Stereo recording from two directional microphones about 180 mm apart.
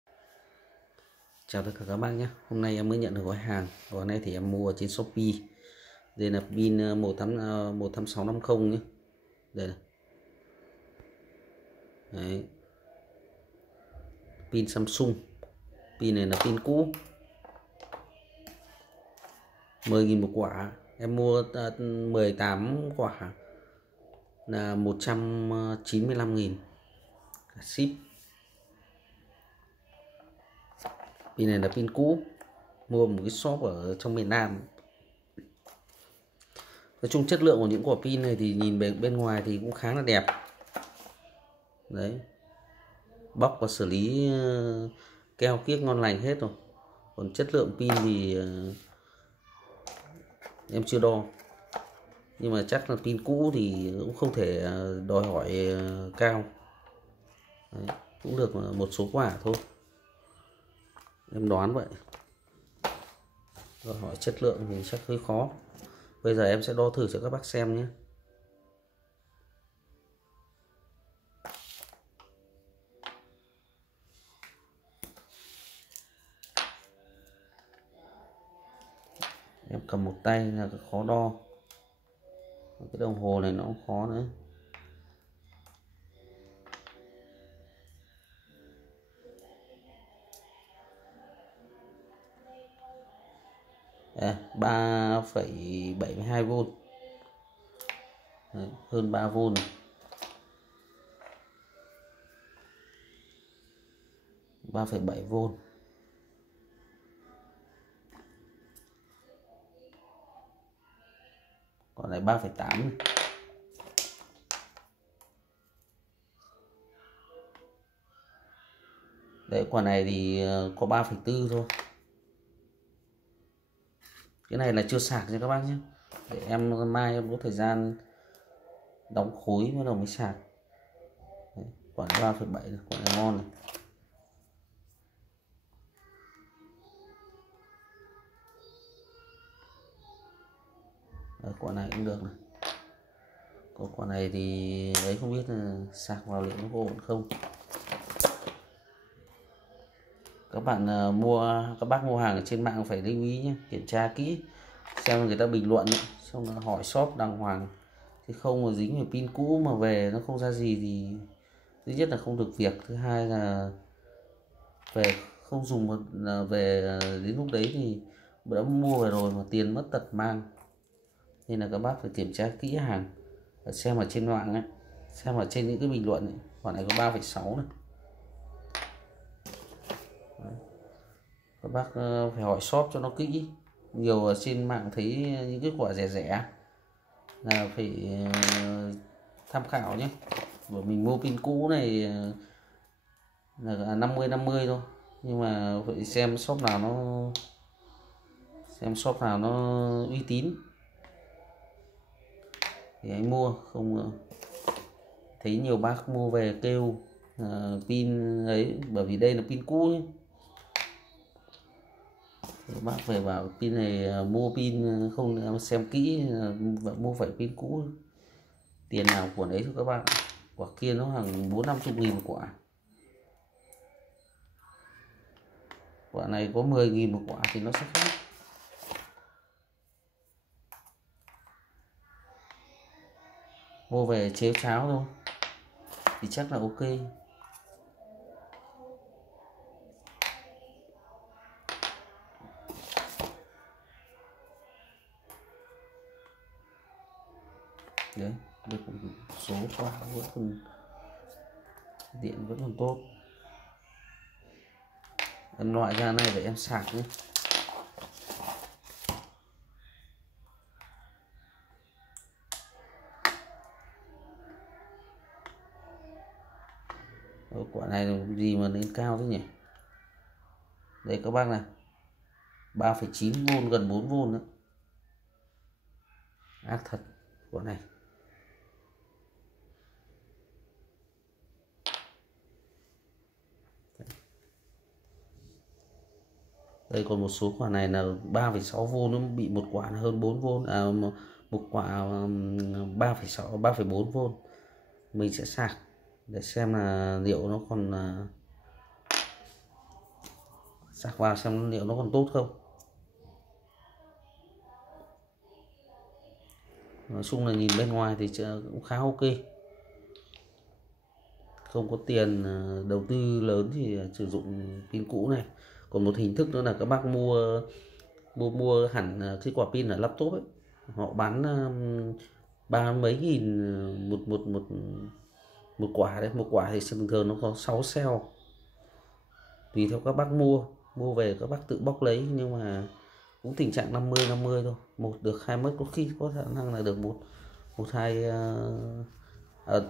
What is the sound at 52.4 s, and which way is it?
Speech, centre (ahead or behind).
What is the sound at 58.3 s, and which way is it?
Speech, centre (ahead or behind).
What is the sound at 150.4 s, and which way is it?
Speech, centre (ahead or behind).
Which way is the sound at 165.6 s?
Centre (ahead or behind).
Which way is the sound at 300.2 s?
35° left (ahead or behind).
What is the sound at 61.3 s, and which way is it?
Speech, 10° right (ahead or behind).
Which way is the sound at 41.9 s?
Centre (ahead or behind).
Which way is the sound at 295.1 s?
10° left (ahead or behind).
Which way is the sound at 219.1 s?
Centre (ahead or behind).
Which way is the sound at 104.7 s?
5° left (ahead or behind).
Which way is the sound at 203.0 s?
Centre (ahead or behind).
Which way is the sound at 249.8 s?
40° right (ahead or behind).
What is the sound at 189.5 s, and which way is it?
Speech, centre (ahead or behind).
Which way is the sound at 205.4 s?
Centre (ahead or behind).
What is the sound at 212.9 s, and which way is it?
Speech, centre (ahead or behind).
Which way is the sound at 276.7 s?
Centre (ahead or behind).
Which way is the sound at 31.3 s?
5° left (ahead or behind).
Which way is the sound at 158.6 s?
Centre (ahead or behind).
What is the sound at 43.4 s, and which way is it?
Speech, centre (ahead or behind).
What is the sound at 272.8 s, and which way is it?
Speech, centre (ahead or behind).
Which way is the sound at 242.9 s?
45° right (ahead or behind).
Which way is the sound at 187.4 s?
Centre (ahead or behind).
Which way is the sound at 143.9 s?
Centre (ahead or behind).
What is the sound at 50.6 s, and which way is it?
Speech, 5° right (ahead or behind).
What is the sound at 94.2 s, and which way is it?
Speech, 5° left (ahead or behind).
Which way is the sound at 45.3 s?
Centre (ahead or behind).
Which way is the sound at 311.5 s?
Centre (ahead or behind).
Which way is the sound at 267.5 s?
Centre (ahead or behind).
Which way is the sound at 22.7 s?
5° right (ahead or behind).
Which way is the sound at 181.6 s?
Centre (ahead or behind).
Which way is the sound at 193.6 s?
Centre (ahead or behind).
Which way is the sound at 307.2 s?
5° right (ahead or behind).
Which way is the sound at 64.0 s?
Centre (ahead or behind).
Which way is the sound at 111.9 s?
Centre (ahead or behind).